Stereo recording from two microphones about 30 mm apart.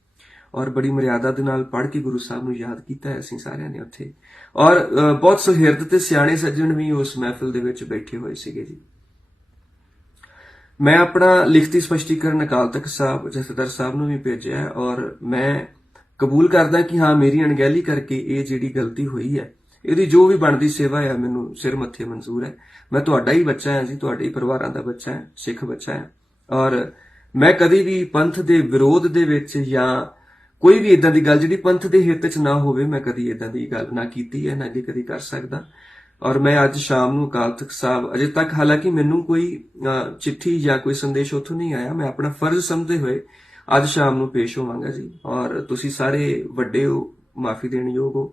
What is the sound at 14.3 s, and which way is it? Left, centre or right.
Speech, left.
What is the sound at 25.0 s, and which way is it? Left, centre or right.
Speech, left.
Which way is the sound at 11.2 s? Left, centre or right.
Centre.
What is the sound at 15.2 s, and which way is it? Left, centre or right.
Speech, centre.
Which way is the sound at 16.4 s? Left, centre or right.
Centre.